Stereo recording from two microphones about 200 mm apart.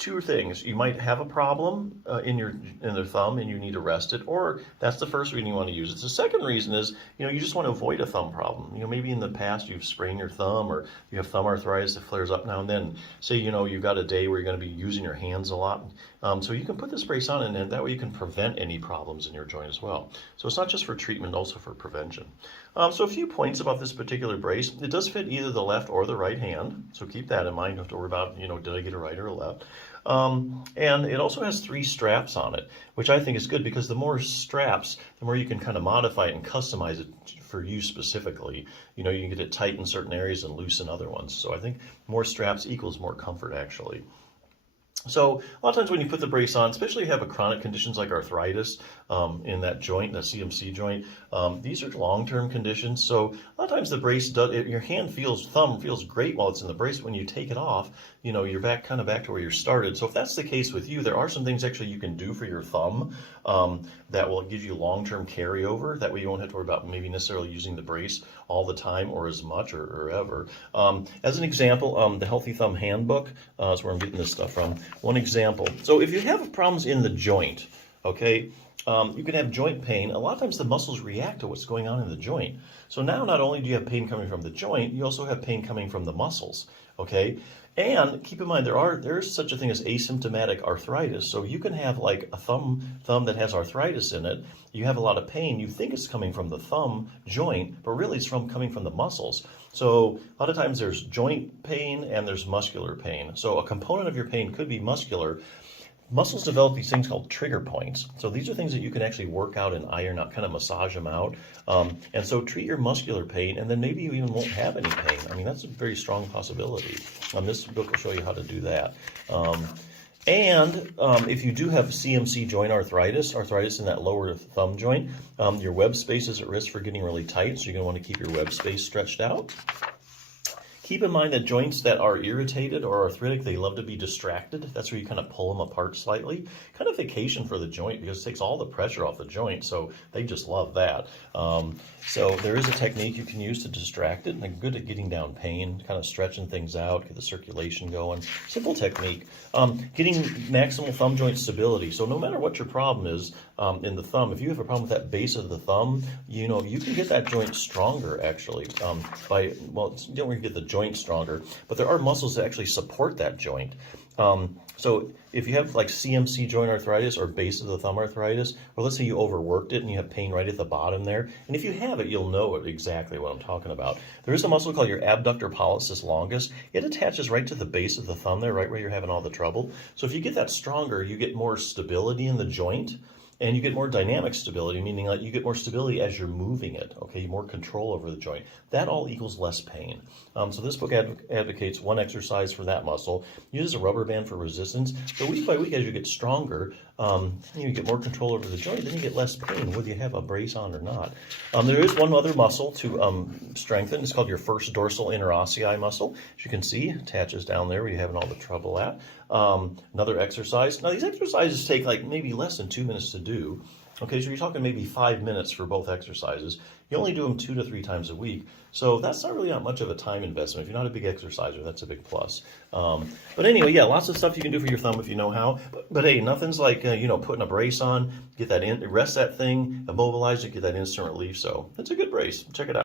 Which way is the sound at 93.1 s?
15° right (ahead or behind).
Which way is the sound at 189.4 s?
20° right (ahead or behind).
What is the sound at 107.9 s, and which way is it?
Speech, 10° right (ahead or behind).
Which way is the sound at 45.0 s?
15° right (ahead or behind).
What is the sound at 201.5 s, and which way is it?
Speech, 25° right (ahead or behind).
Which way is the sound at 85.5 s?
15° right (ahead or behind).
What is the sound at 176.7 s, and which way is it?
Speech, 15° right (ahead or behind).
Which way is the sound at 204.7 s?
15° right (ahead or behind).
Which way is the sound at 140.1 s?
10° right (ahead or behind).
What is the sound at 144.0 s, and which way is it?
Speech, 55° right (ahead or behind).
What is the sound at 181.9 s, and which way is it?
Speech, 15° right (ahead or behind).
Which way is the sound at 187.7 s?
30° right (ahead or behind).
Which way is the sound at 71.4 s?
15° right (ahead or behind).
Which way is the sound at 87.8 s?
10° right (ahead or behind).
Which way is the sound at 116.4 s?
15° right (ahead or behind).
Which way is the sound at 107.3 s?
75° right (ahead or behind).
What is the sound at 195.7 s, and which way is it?
Speech, 10° right (ahead or behind).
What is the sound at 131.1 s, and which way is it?
Speech, 15° right (ahead or behind).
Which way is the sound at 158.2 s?
20° right (ahead or behind).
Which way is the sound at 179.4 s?
35° right (ahead or behind).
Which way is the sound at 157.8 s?
30° right (ahead or behind).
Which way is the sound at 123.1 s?
15° right (ahead or behind).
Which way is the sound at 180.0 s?
15° right (ahead or behind).